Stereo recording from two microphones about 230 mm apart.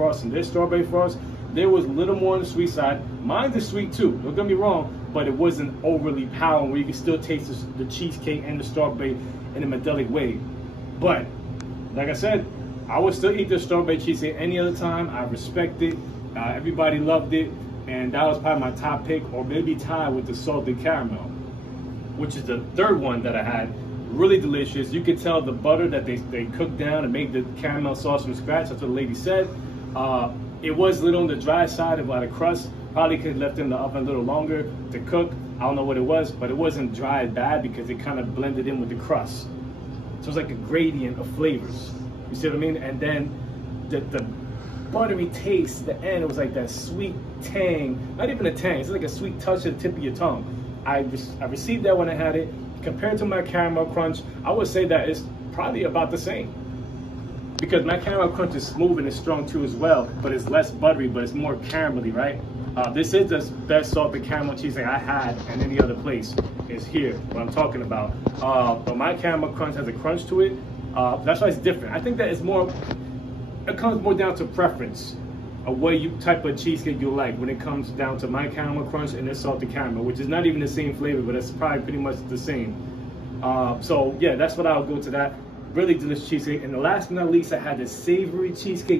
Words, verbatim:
frost and their strawberry frost, there was a little more on the sweet side. Mine is sweet too, don't get me wrong, but it wasn't overly powerful where you can still taste the, the cheesecake and the strawberry in a metallic way. But like I said, I would still eat the strawberry cheesecake any other time. I respect it. Uh, everybody loved it, and that was probably my top pick, or maybe tied with the salted caramel, which is the third one that I had. Really delicious. You could tell the butter that they, they cooked down and made the caramel sauce from scratch. That's what the lady said. Uh, it was a little on the dry side of the crust. Probably could have left it in the oven a little longer to cook. I don't know what it was, but it wasn't dry and bad because it kind of blended in with the crust. So it's like a gradient of flavors. You see what I mean? And then the, the buttery taste, the end, it was like that sweet tang. Not even a tang, it's like a sweet touch at the tip of your tongue. I, I received that when I had it. Compared to my caramel crunch, I would say that it's probably about the same. Because my caramel crunch is smooth and it's strong too as well, but it's less buttery, but it's more caramelly, right? Uh, this is the best salted caramel cheesecake I had in any other place. Is here, what I'm talking about. Uh, but my caramel crunch has a crunch to it. Uh, that's why it's different. I think that it's more, it comes more down to preference of what you type of cheesecake you like when it comes down to my caramel crunch and this salted caramel, which is not even the same flavor, but it's probably pretty much the same. Uh, so yeah, that's what I'll go to that. Really delicious cheesecake. And the last but not least, I had the savory cheesecake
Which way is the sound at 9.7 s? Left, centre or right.
Centre.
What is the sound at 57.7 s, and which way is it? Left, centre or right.
A man's voice, centre.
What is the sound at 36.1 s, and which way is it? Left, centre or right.
A man's voice, centre.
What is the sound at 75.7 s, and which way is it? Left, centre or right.
Speech, centre.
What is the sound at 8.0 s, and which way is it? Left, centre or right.
Speech, left.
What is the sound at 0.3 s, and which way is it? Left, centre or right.
A man's voice, centre.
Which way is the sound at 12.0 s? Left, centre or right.
Centre.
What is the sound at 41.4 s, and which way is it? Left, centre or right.
A man's voice, centre.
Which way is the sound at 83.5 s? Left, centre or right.
Centre.